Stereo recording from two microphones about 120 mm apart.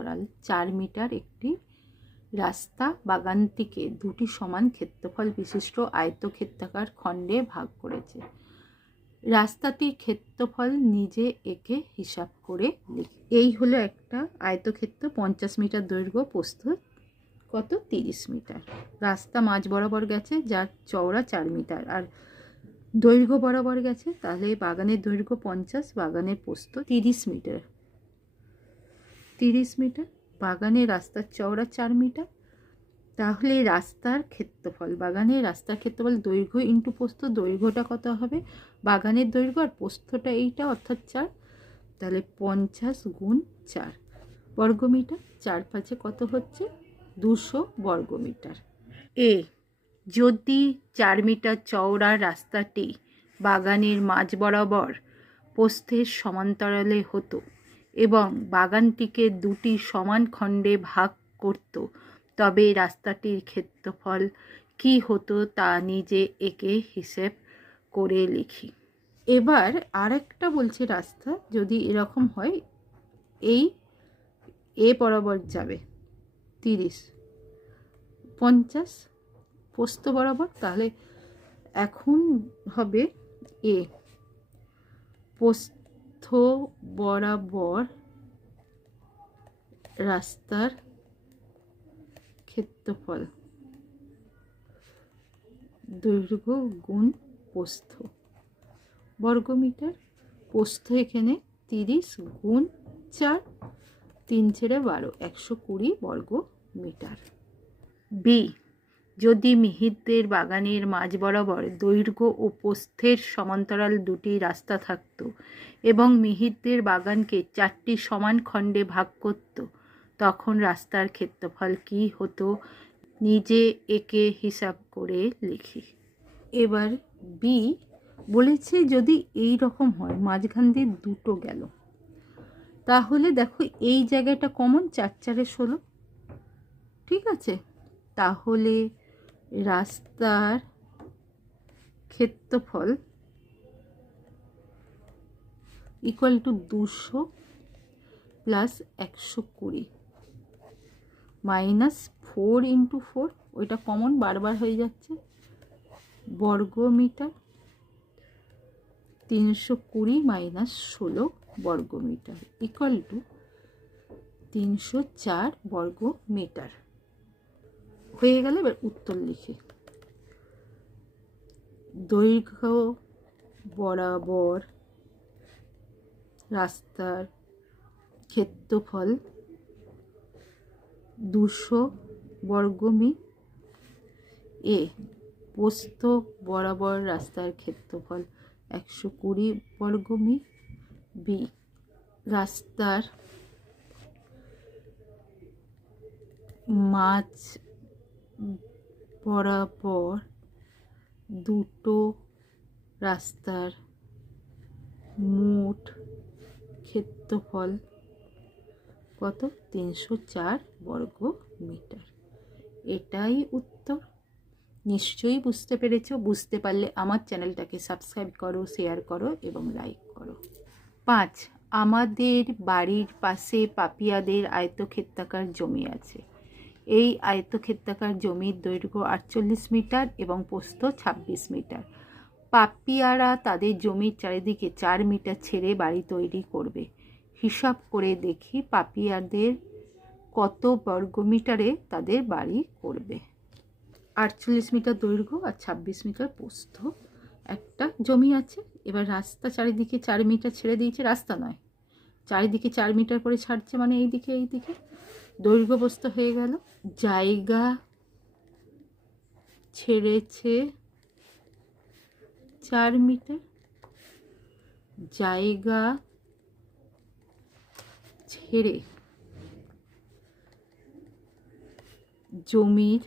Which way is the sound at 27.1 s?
35° left (ahead or behind).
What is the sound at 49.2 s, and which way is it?
A woman's voice, 5° left (ahead or behind).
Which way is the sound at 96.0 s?
35° left (ahead or behind).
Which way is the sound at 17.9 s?
40° left (ahead or behind).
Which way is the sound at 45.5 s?
40° left (ahead or behind).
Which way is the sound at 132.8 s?
30° left (ahead or behind).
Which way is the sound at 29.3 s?
25° left (ahead or behind).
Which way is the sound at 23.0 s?
30° left (ahead or behind).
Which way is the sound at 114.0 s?
10° left (ahead or behind).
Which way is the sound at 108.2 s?
15° left (ahead or behind).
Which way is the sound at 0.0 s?
30° left (ahead or behind).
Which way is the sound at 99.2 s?
40° left (ahead or behind).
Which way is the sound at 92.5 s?
40° left (ahead or behind).